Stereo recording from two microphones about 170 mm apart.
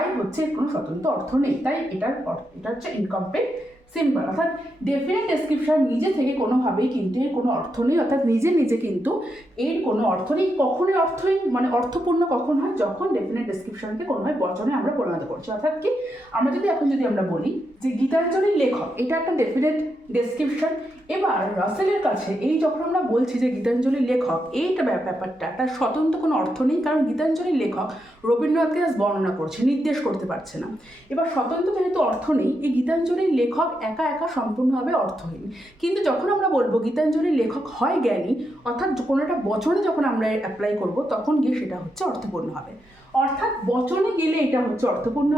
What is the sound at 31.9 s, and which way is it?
Speech, 10° right (ahead or behind).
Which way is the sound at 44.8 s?
15° right (ahead or behind).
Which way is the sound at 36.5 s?
Centre (ahead or behind).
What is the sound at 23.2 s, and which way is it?
Speech, 5° right (ahead or behind).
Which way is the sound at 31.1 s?
10° left (ahead or behind).